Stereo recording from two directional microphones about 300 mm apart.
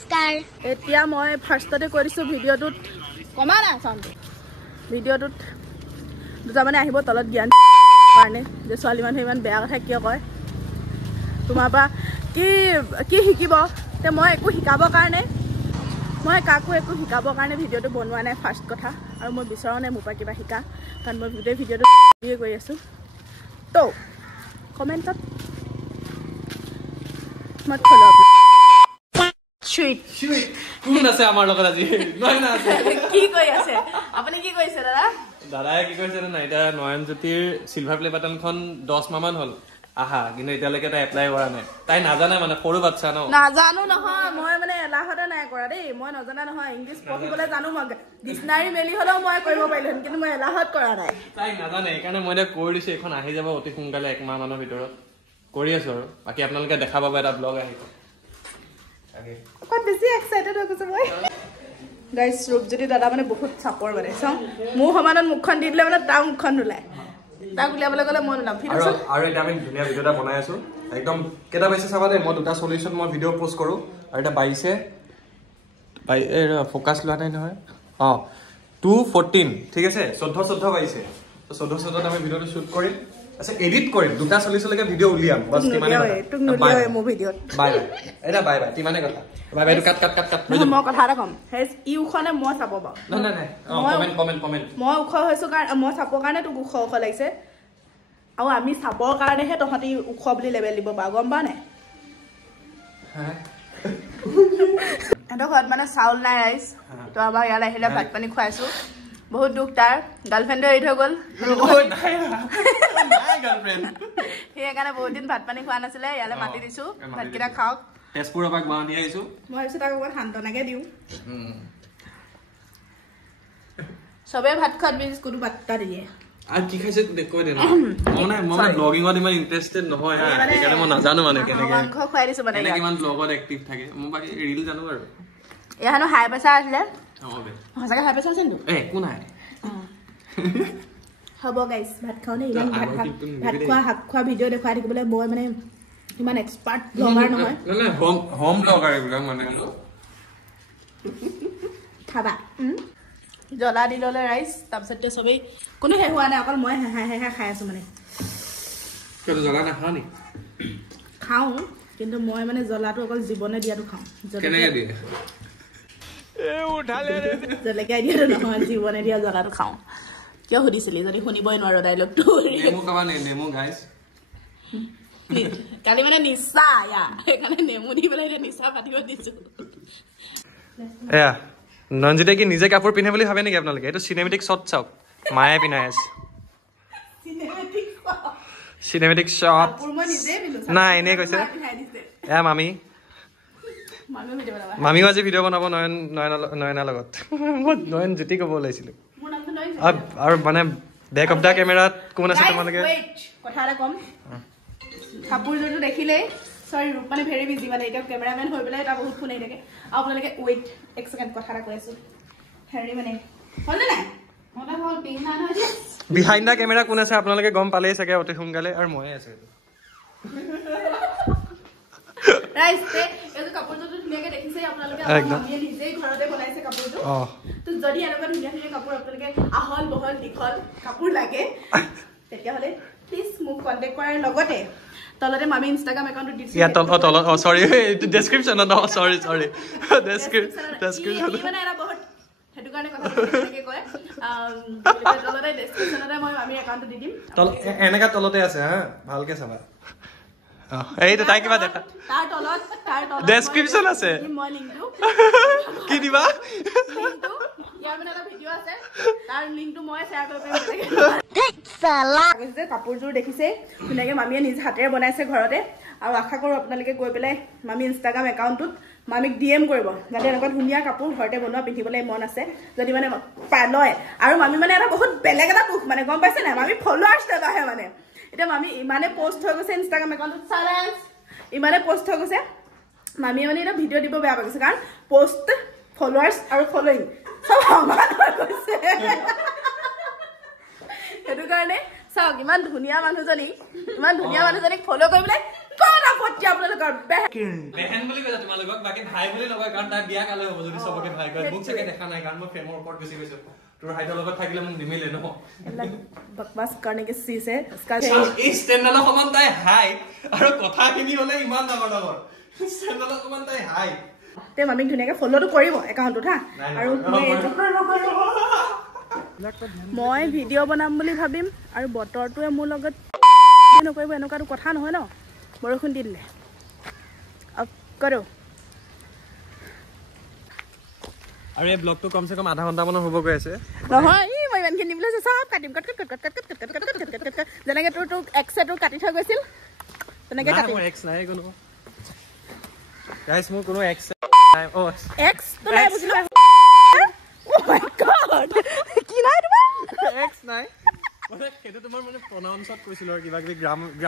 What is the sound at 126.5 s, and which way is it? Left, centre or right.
Speech, right.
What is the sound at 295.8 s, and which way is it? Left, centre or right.
A woman's voice, centre.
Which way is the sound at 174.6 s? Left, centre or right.
Centre.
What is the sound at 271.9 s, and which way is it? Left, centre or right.
A woman's voice, centre.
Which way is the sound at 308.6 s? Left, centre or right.
Right.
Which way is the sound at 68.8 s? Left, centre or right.
Centre.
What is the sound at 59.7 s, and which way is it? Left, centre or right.
A woman's voice, centre.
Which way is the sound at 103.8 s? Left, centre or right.
Centre.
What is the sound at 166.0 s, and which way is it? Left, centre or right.
Speech, centre.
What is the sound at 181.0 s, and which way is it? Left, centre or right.
A man's voice, centre.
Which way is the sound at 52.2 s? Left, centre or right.
Centre.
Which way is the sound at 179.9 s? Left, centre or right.
Centre.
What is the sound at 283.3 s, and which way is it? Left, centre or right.
A woman's voice, centre.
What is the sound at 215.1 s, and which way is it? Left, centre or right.
A child's voice, centre.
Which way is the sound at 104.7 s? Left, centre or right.
Centre.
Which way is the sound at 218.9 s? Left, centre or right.
Right.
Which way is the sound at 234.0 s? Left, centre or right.
Centre.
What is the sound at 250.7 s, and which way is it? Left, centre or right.
A man's voice, centre.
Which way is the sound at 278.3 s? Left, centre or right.
Centre.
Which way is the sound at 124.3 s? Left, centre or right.
Centre.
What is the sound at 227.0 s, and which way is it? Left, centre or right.
A woman's voice, centre.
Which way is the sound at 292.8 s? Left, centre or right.
Centre.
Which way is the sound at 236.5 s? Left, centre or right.
Centre.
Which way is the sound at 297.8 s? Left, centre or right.
Right.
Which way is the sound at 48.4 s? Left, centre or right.
Centre.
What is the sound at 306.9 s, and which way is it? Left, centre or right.
Speech, centre.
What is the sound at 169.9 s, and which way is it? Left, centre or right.
Speech, centre.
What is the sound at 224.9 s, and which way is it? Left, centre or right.
A woman's voice, centre.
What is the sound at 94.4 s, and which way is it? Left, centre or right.
A woman's voice, centre.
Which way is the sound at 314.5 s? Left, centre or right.
Centre.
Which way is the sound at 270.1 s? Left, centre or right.
Centre.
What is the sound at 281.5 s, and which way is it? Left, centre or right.
A woman's voice, centre.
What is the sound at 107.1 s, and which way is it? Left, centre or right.
A woman's voice, centre.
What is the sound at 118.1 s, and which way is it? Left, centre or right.
A man's voice, centre.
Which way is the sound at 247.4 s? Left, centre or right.
Right.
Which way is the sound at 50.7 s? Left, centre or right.
Centre.